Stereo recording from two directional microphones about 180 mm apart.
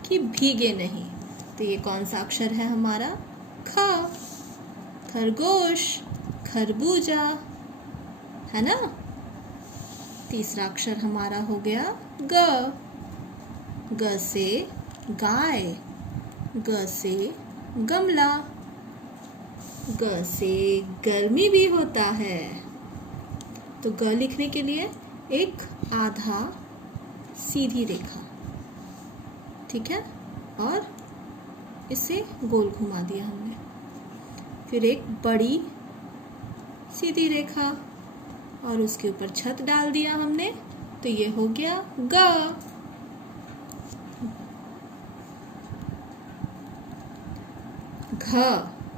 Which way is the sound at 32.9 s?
50° right (ahead or behind).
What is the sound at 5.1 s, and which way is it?
A woman's voice, 55° right (ahead or behind).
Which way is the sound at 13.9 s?
55° right (ahead or behind).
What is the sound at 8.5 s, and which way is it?
A woman's voice, 50° right (ahead or behind).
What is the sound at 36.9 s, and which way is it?
A woman's voice, 55° right (ahead or behind).